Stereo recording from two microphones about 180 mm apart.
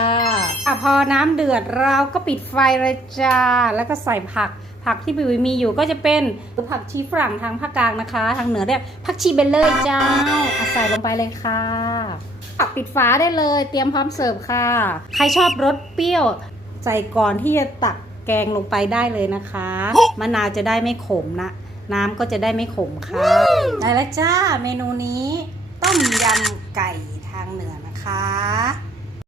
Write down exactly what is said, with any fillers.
พอน้ำเดือดเราก็ปิดไฟเลยจ้าแล้วก็ใส่ผักผักที่พี่อุ๋ยมีอยู่ก็จะเป็นผักชีฝรั่งทางภาคกลางนะคะทางเหนือเรียกผักชีเบลเลยจ้าใส่ลงไปเลยค่ะปิดฝาได้เลยเตรียมพร้อมเสิร์ฟค่ะใครชอบรสเปรี้ยวใส่ก่อนที่จะตักแกงลงไปได้เลยนะคะมะนาวจะได้ไม่ขมนะน้ำก็จะได้ไม่ขมค่ะได้แล้วจ้าเมนูนี้ต้มยำไก่ทางเหนือนะคะ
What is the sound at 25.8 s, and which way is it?
Speech, centre (ahead or behind).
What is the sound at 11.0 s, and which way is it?
A woman's voice, 20° left (ahead or behind).